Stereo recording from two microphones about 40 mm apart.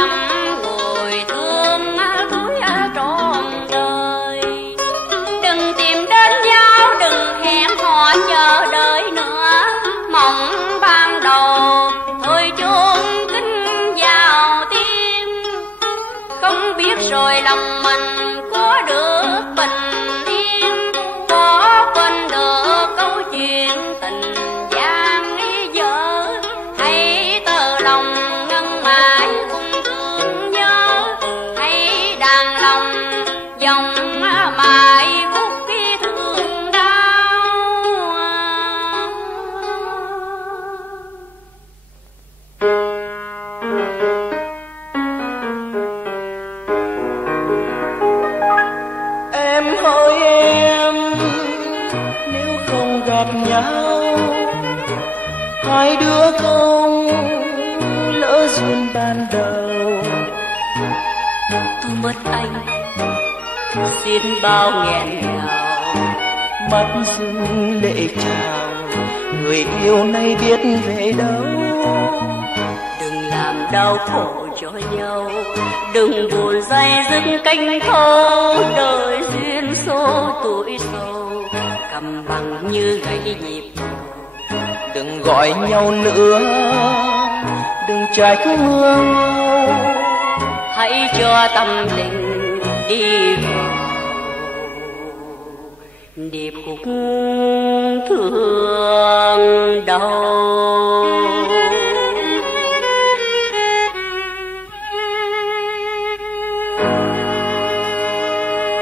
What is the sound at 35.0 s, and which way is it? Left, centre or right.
Music, left.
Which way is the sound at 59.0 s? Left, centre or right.
Left.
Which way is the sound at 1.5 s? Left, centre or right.
Left.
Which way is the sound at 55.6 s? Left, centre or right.
Left.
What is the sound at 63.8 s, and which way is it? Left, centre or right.
Music, left.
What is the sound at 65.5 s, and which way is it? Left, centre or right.
Music, left.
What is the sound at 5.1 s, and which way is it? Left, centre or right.
Music, left.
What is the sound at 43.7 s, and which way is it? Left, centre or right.
Music, left.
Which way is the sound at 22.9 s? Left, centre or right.
Left.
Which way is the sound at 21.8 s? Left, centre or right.
Left.